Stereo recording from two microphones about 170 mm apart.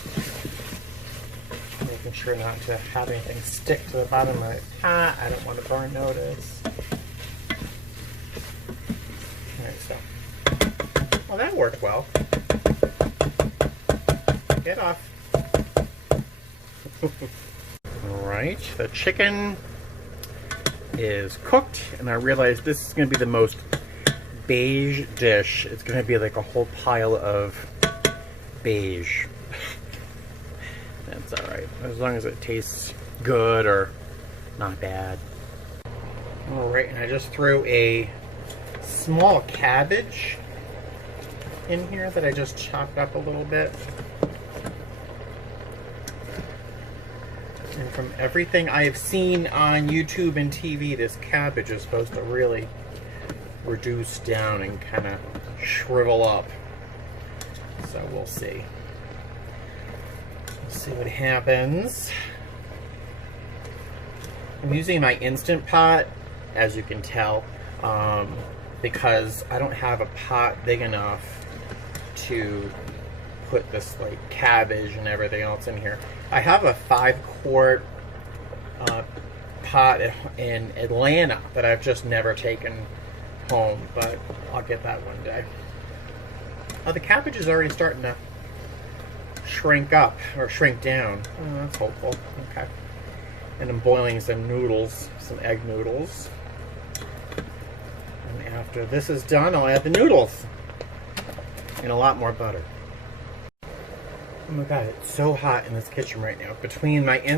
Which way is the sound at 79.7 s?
75° right (ahead or behind).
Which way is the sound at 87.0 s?
70° right (ahead or behind).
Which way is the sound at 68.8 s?
75° right (ahead or behind).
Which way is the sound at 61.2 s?
75° right (ahead or behind).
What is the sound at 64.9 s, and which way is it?
Speech, 75° right (ahead or behind).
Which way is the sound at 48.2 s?
70° right (ahead or behind).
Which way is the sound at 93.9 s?
65° right (ahead or behind).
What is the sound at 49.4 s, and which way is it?
Speech, 80° right.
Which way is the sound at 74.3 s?
70° right (ahead or behind).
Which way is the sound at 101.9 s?
50° right (ahead or behind).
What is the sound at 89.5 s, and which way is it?
Speech, 70° right (ahead or behind).